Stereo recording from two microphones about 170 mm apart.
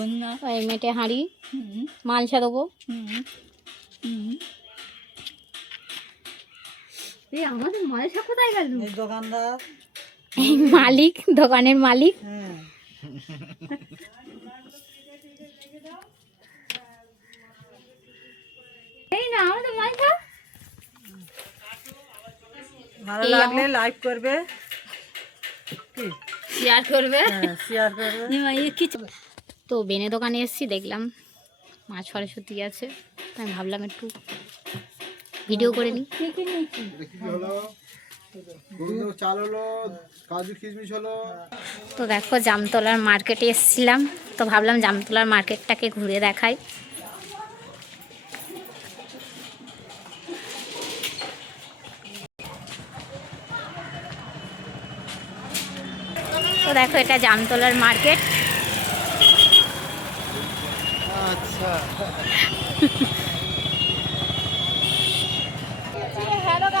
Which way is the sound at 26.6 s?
40° right (ahead or behind).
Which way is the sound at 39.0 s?
50° right (ahead or behind).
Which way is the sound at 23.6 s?
15° right (ahead or behind).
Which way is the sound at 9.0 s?
35° right (ahead or behind).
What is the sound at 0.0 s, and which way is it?
Speech, 40° right (ahead or behind).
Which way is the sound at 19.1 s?
55° left (ahead or behind).